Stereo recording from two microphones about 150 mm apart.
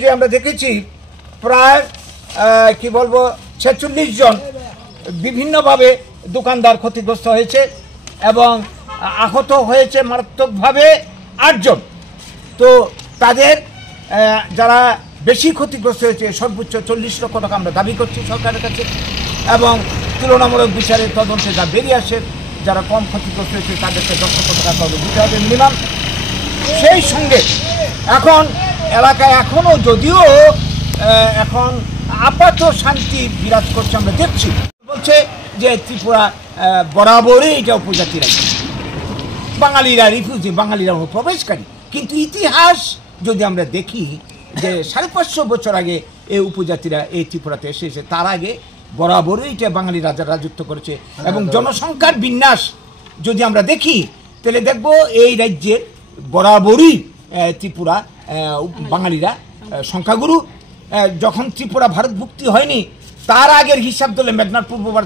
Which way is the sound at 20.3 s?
15° right (ahead or behind).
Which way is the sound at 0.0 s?
25° right (ahead or behind).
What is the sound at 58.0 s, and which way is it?
A man's voice, 30° right (ahead or behind).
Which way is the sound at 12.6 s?
25° right (ahead or behind).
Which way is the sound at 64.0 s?
25° right (ahead or behind).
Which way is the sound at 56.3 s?
25° right (ahead or behind).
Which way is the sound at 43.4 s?
25° right (ahead or behind).